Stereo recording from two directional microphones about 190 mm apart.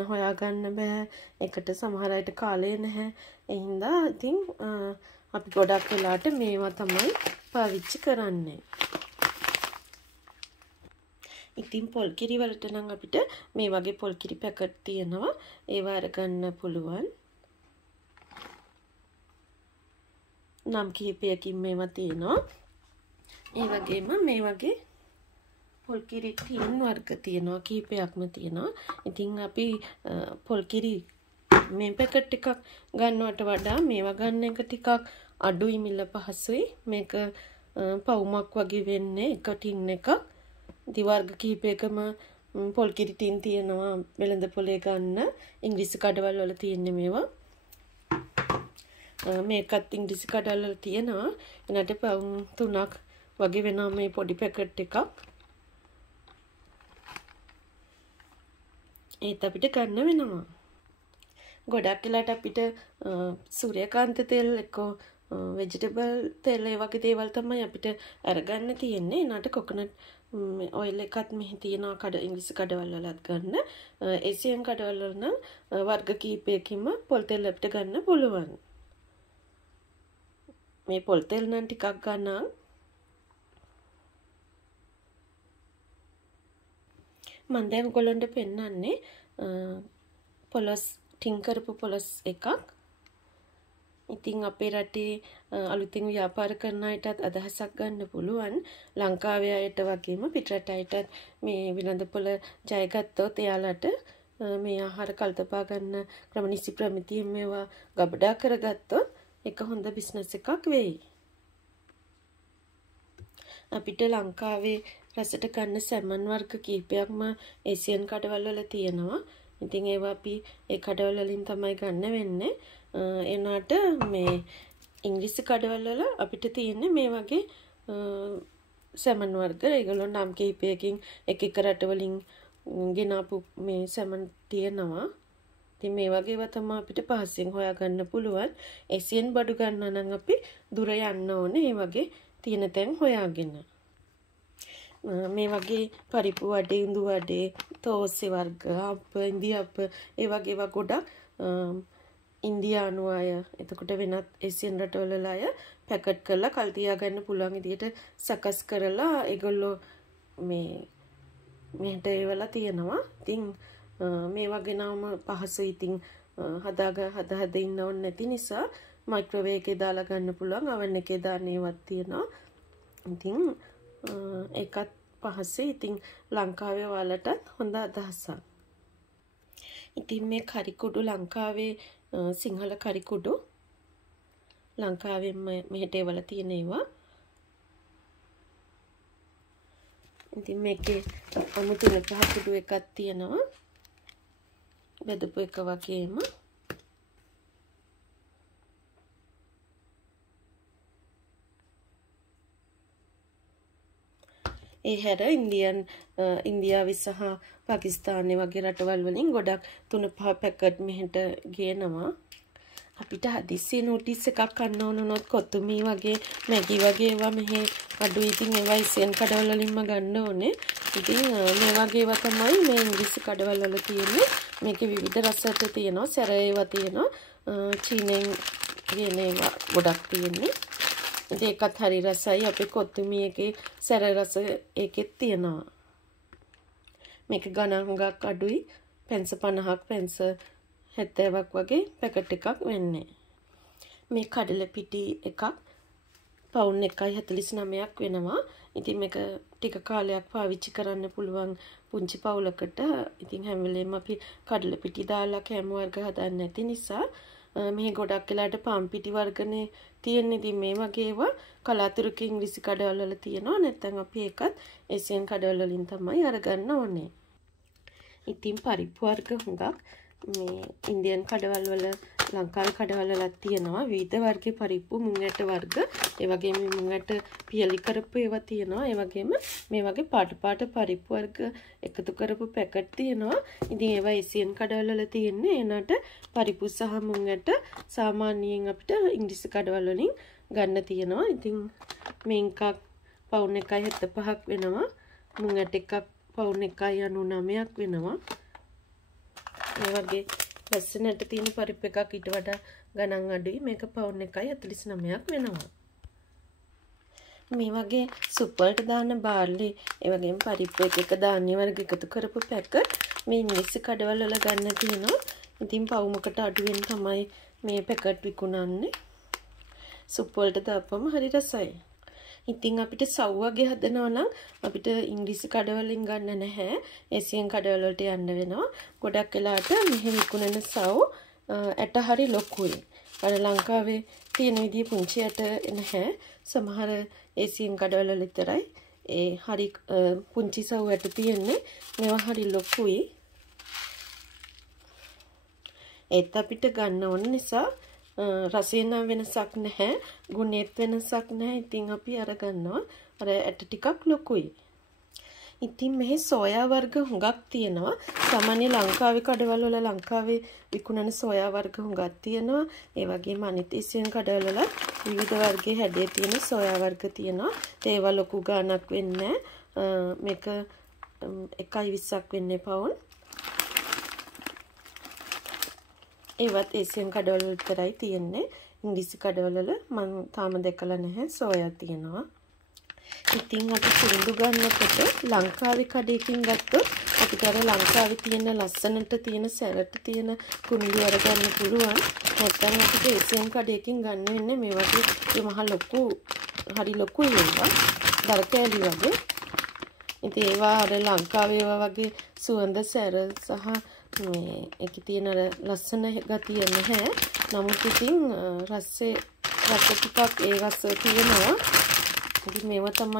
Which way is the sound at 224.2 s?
25° right (ahead or behind).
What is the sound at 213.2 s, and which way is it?
Speech, 25° right (ahead or behind).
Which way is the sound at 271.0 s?
10° left (ahead or behind).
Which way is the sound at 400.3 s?
20° right (ahead or behind).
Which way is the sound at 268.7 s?
10° left (ahead or behind).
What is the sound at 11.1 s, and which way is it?
Speech, 30° right (ahead or behind).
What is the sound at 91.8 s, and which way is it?
Speech, 25° right (ahead or behind).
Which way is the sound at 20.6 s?
20° right (ahead or behind).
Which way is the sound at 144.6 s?
35° right (ahead or behind).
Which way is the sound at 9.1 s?
20° right (ahead or behind).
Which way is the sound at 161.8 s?
15° right (ahead or behind).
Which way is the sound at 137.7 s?
25° right (ahead or behind).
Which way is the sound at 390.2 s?
20° right (ahead or behind).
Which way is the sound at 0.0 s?
25° right (ahead or behind).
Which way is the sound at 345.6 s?
25° right (ahead or behind).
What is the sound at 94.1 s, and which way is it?
Speech, 25° right (ahead or behind).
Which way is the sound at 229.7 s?
20° right (ahead or behind).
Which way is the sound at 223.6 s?
10° right (ahead or behind).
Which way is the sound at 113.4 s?
25° right (ahead or behind).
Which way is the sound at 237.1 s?
25° right (ahead or behind).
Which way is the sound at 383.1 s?
30° right (ahead or behind).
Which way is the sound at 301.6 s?
5° left (ahead or behind).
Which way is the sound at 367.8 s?
15° right (ahead or behind).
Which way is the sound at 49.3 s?
30° right (ahead or behind).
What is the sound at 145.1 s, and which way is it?
Speech, 15° right (ahead or behind).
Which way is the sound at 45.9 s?
30° right (ahead or behind).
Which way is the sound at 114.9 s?
35° right (ahead or behind).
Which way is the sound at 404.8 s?
20° right (ahead or behind).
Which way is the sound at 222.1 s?
15° right (ahead or behind).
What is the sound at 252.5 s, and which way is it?
Speech, 20° right (ahead or behind).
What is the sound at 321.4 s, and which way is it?
Speech, 25° right (ahead or behind).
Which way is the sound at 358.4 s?
10° right (ahead or behind).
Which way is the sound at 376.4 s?
15° right (ahead or behind).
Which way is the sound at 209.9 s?
40° right (ahead or behind).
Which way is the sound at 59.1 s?
30° right (ahead or behind).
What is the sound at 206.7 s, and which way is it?
A woman's voice, 35° right (ahead or behind).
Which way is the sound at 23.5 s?
60° right (ahead or behind).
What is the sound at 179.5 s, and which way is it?
Speech, 35° right (ahead or behind).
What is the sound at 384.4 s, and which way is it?
Speech, 25° right (ahead or behind).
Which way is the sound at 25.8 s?
50° right (ahead or behind).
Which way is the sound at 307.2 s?
30° right (ahead or behind).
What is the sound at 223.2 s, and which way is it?
Speech, 25° right (ahead or behind).